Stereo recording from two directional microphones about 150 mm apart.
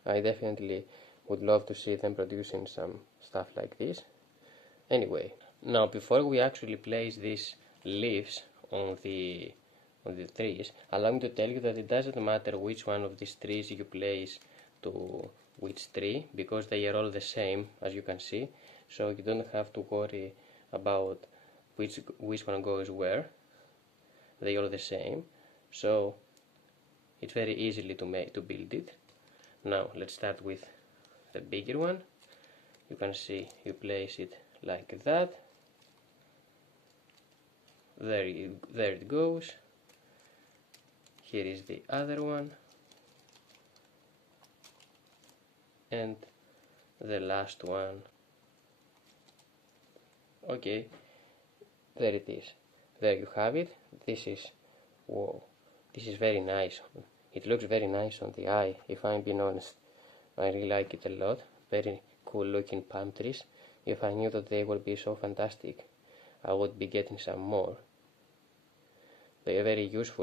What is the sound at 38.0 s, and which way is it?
Speech, 50° right (ahead or behind).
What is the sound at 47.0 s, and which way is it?
Speech, 50° right (ahead or behind).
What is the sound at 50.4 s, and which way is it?
Speech, 45° right (ahead or behind).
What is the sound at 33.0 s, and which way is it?
Speech, 45° right (ahead or behind).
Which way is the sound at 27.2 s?
50° right (ahead or behind).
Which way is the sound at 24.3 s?
50° right (ahead or behind).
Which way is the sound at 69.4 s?
35° right (ahead or behind).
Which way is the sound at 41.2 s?
50° right (ahead or behind).